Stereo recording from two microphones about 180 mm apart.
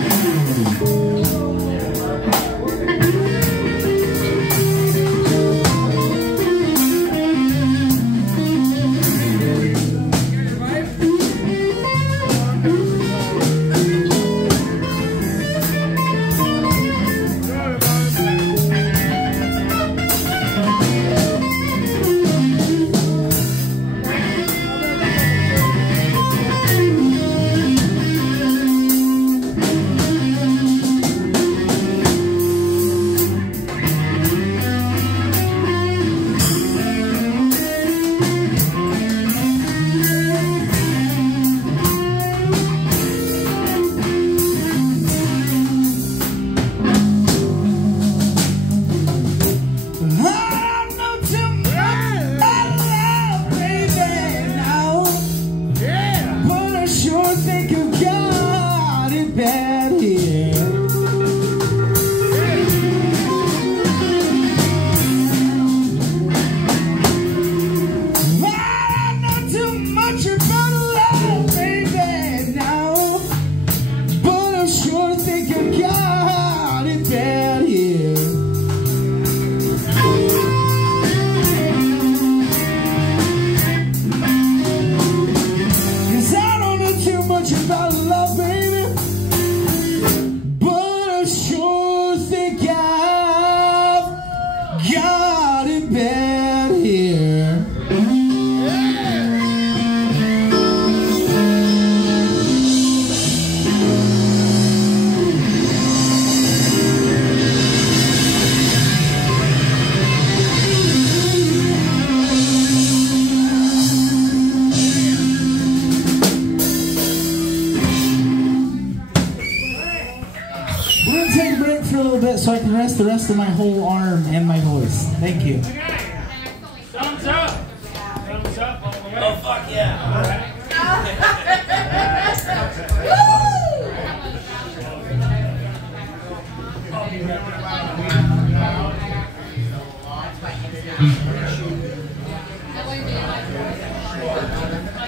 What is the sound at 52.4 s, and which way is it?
Music, 55° right (ahead or behind).